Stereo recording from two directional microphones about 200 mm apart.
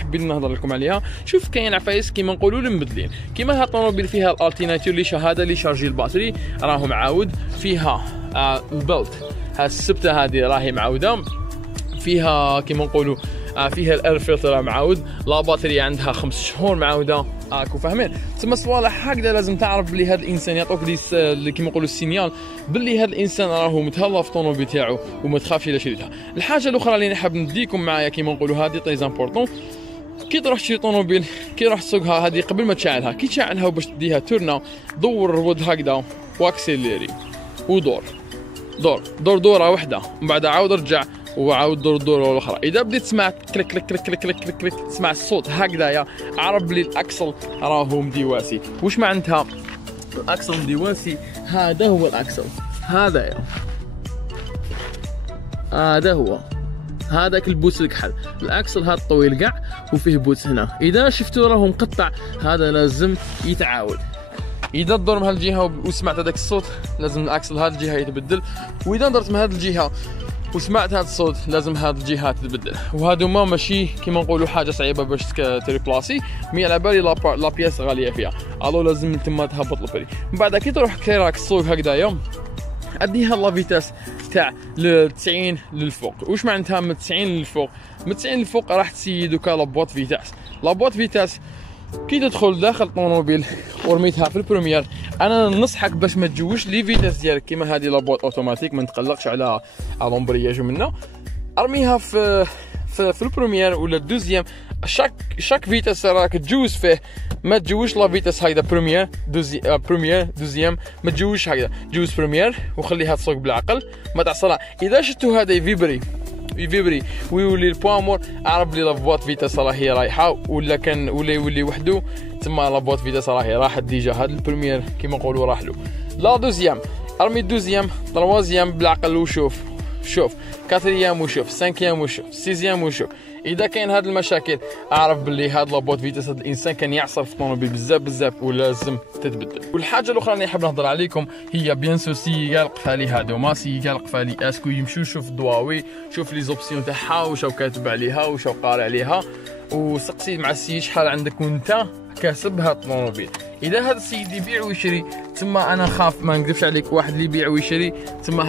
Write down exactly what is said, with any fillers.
حابين نهضر لكم عليها. شوف كاين عفايس كيما نقولوا مبدلين، كيما هاد الطوموبيل فيها الالتيناتور اللي شهاده اللي شارجي الباتري راهو معاود، فيها آه البلت ها السبته هذه راهي معوده، فيها كيما نقولوا آه فيها الاير فلتر معاود، لا باتري عندها خمس شهور معاوده. راكم فاهمين؟ تما صوالح هكذا لازم تعرف بلي هذا الانسان يعطوك لي كيما نقولوا السينيال بلي هذا الانسان راهو متهلا في الطوموبيل تاعو وما تخافش الا شريتها. الحاجه الاخرى اللي نحب نديكم معايا كيما نقولوا هذه طري امبورطون، كي تروح تشري طوموبيل كي راح تسوقها هذه قبل ما تشعلها، كي تشعلها باش تديها تورنا دور الرود هكذا واكسيليري ودور دور دور دوره واحده ومن بعد عاود رجع وعاود دور الدوره الاخرى. اذا بديت تسمع كليك كليك كليك كليك كليك كليك, كليك تسمع الصوت هكذايا عرف بلي الاكسل راهو مديواسي. واش معناتها الاكسل مديواسي؟ هذا هو الاكسل، هذا هذا هو هذاك البوس الكحل، الاكسل هذا الطويل كاع وفيه بوس هنا. اذا شفتوا راهو مقطع هذا لازم يتعاود. اذا تدور من هالجهه وسمعت هذاك الصوت لازم الاكسل هذه الجهه يتبدل، واذا درت من هذه الجهه وسمعت هذا الصوت لازم هذه الجهات تتبدل. وهادو ما ماشي كيما نقولوا حاجه صعيبه باش تريبلاسي، مي على بالي لا بياس غاليه فيها، الو لازم تما تهبط البري. من بعد كي تروح كي راك تسوق هكذايا اديها لا فيتاس تاع ل تسعين للفوق. واش معناتها من تسعين للفوق؟ من تسعين للفوق راح تسيدو كا لا بوات فيتاس. لا بوات فيتاس كي تدخل داخل الطوموبيل ورميتها في البريمير، انا ننصحك باش ما تجوش لي فيتاس ديالك كيما هذه لابوط اوتوماتيك، ما نتقلقش على على لومبرياج منها، ارميها في في, في البريمير ولا الدوزيام، شاك شاك فيتاس راك تجوز فيه، ما تجوش لا فيتاس هكذا بريمير دوزي آه بريمير دوزيام، ما تجوش هكذا، جوز بريمير وخليها تسوق بالعقل ما تعصلها. اذا شفتوا هذا يفيبري يفيبري ويولي البوامور اعرف بلي لابوات فيتاس راهي رايحه، ولا كان ولا يولي وحده تما لابوات فيتاس راهي راحت ديجا. هذا البريمير كيما نقولوا راح له. لا دوزيام ارمي الدوزيام، تروازيام بالعقل وشوف شوف، كاتريام وشوف، سانكيام وشوف، سيزيام وشوف. اذا كاين هاد المشاكل اعرف باللي هاد لابوات فيتاس هاد الانسان كان يعصر في الطوموبيل بزاف بزاف ولازم تتبدل. والحاجه الاخرى اللي نحب نهضر عليكم هي بيان سور سيجال قفالي هادوما، سيجال قفالي اسكو يمشيو شوف الضواوي، شوف لي زوبسيون تاعها واش كاتب عليها واش قاري عليها، وسقسي مع السيد شحال عندك وانت كاسب هاد الطوموبيل. اذا هذا السيد يبيع ويشري تما انا خاف ما نكذبش عليك، واحد اللي يبيع ويشري تما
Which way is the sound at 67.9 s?
Centre (ahead or behind).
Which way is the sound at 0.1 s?
10° right (ahead or behind).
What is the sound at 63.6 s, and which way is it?
Speech, 15° left (ahead or behind).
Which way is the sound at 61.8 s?
90° left.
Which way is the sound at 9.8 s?
10° right (ahead or behind).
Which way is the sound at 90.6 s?
10° right (ahead or behind).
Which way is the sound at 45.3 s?
10° right (ahead or behind).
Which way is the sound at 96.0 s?
15° right (ahead or behind).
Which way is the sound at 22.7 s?
5° left (ahead or behind).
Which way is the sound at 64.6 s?
10° right (ahead or behind).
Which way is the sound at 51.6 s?
25° left (ahead or behind).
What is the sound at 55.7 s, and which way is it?
Speech, 90° left.